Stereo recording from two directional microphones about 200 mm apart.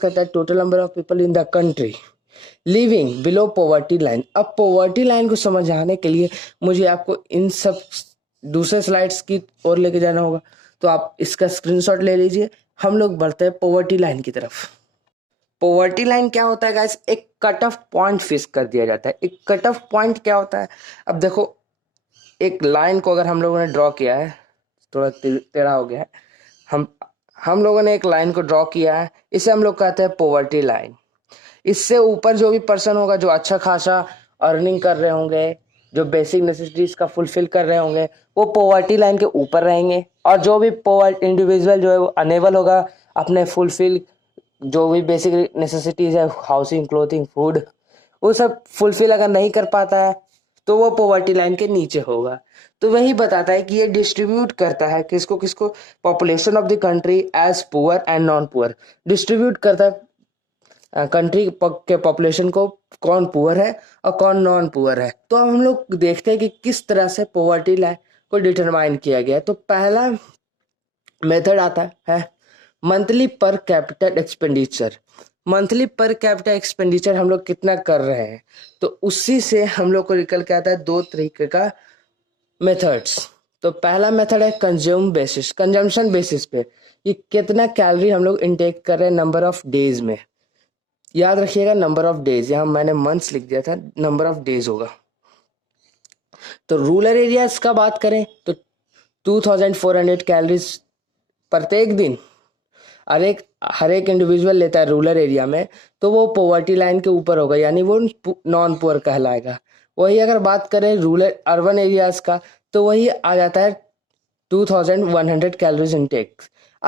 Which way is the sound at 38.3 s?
Centre (ahead or behind).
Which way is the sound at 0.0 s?
20° right (ahead or behind).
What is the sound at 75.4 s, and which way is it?
Speech, 45° right (ahead or behind).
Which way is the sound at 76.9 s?
25° right (ahead or behind).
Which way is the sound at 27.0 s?
30° right (ahead or behind).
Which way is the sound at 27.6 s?
25° right (ahead or behind).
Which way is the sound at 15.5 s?
30° right (ahead or behind).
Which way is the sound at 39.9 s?
Centre (ahead or behind).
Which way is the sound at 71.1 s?
25° right (ahead or behind).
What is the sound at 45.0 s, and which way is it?
Speech, centre (ahead or behind).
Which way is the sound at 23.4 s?
25° right (ahead or behind).